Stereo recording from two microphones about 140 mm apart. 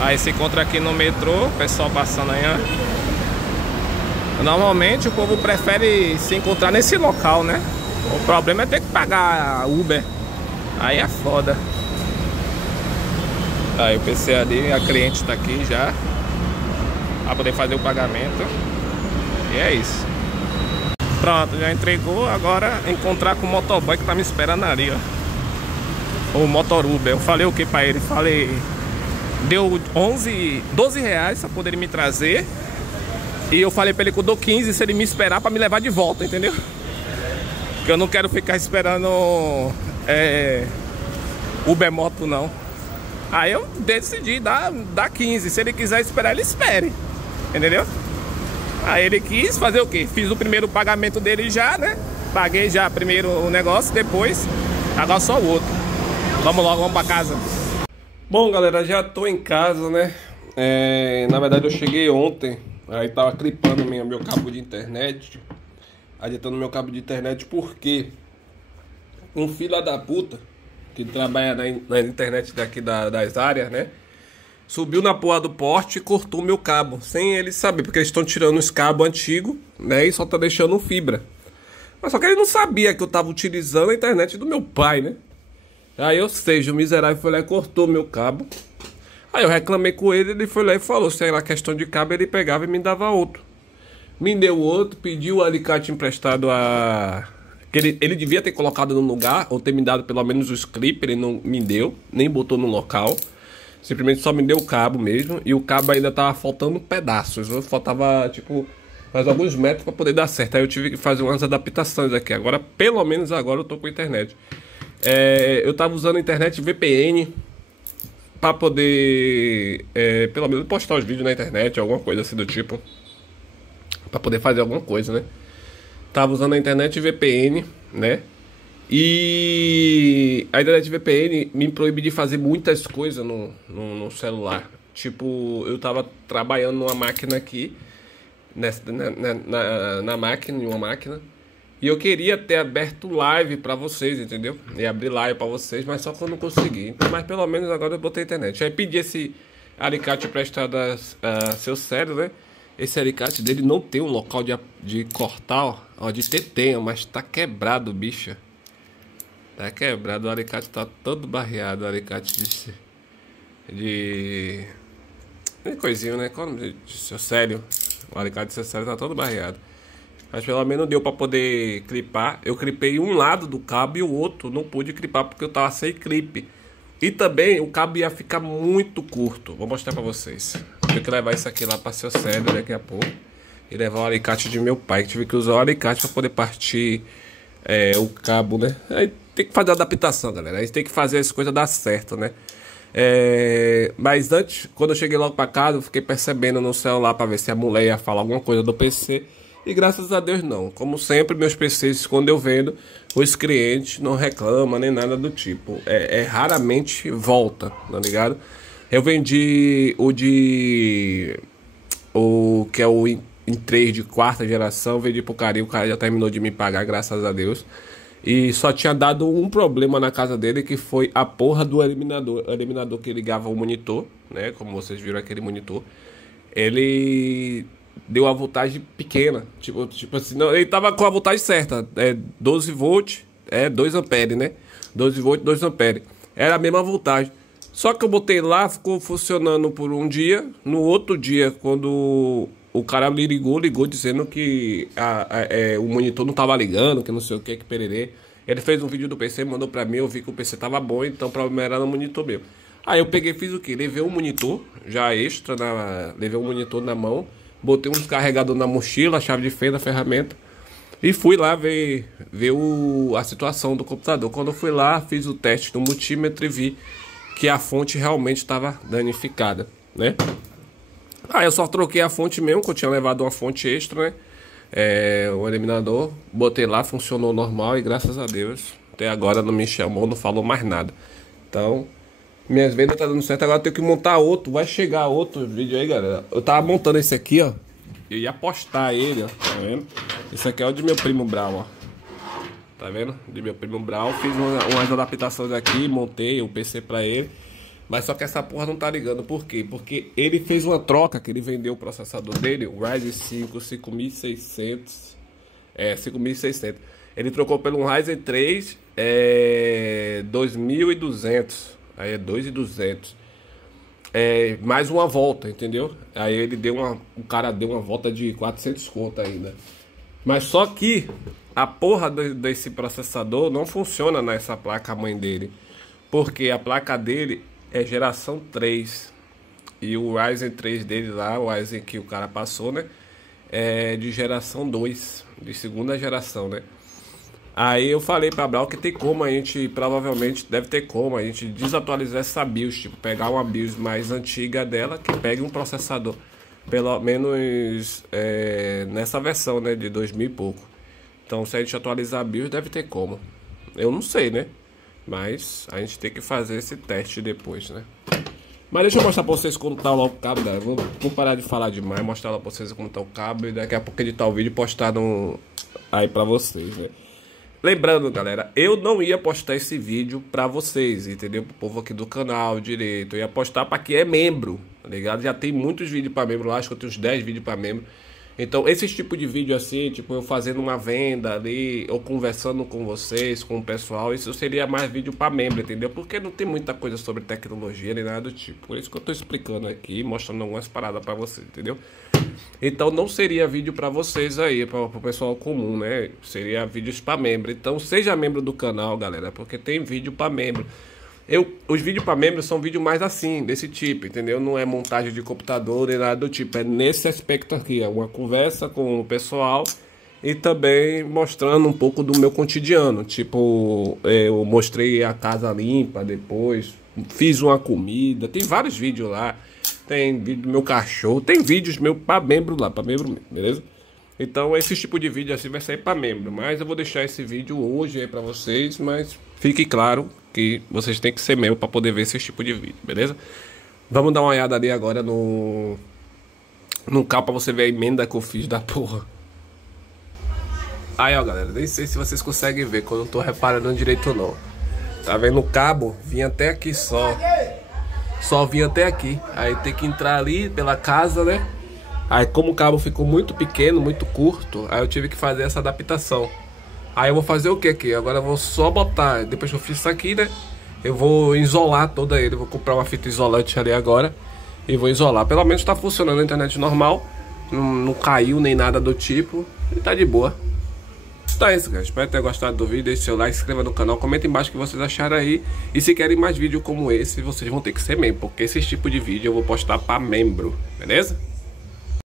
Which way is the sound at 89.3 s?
Centre (ahead or behind).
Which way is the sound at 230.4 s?
20° left (ahead or behind).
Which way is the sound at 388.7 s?
40° left (ahead or behind).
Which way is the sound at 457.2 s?
25° left (ahead or behind).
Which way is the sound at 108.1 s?
30° right (ahead or behind).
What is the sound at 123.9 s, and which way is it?
Speech, 35° left (ahead or behind).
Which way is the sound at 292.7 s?
Centre (ahead or behind).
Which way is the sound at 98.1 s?
15° right (ahead or behind).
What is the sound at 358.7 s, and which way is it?
Speech, 75° left (ahead or behind).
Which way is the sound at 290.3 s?
40° left (ahead or behind).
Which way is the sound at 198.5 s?
55° left (ahead or behind).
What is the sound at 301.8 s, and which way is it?
A man's voice, 10° left (ahead or behind).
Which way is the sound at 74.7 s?
5° left (ahead or behind).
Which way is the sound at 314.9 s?
30° left (ahead or behind).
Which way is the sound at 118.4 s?
15° left (ahead or behind).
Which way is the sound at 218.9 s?
30° left (ahead or behind).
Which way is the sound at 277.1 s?
35° left (ahead or behind).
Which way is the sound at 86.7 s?
30° right (ahead or behind).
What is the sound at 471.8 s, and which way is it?
A man's voice, centre (ahead or behind).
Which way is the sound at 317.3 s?
35° left (ahead or behind).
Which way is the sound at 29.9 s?
15° left (ahead or behind).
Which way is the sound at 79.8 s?
25° left (ahead or behind).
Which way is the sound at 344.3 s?
20° left (ahead or behind).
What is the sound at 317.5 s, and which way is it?
Speech, 55° left (ahead or behind).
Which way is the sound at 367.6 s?
20° left (ahead or behind).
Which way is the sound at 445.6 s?
10° left (ahead or behind).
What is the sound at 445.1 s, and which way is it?
Speech, 30° left (ahead or behind).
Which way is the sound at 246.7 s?
40° left (ahead or behind).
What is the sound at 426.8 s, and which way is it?
Speech, 10° right (ahead or behind).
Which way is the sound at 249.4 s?
25° left (ahead or behind).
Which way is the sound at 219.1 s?
45° left (ahead or behind).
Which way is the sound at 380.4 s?
20° left (ahead or behind).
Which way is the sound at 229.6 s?
50° left (ahead or behind).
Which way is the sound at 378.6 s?
25° left (ahead or behind).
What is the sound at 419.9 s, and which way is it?
Cutlery, 5° right (ahead or behind).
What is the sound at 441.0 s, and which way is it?
Speech, 5° left (ahead or behind).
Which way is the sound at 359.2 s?
50° left (ahead or behind).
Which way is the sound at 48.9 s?
10° left (ahead or behind).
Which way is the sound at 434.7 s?
15° right (ahead or behind).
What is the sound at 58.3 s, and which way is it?
A man's voice, 25° left (ahead or behind).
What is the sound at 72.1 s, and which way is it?
Speech, 10° left (ahead or behind).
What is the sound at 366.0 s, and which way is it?
Speech, 60° left (ahead or behind).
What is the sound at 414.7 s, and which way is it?
Speech, 15° right (ahead or behind).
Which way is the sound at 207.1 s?
25° left (ahead or behind).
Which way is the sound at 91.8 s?
15° left (ahead or behind).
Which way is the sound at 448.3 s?
20° left (ahead or behind).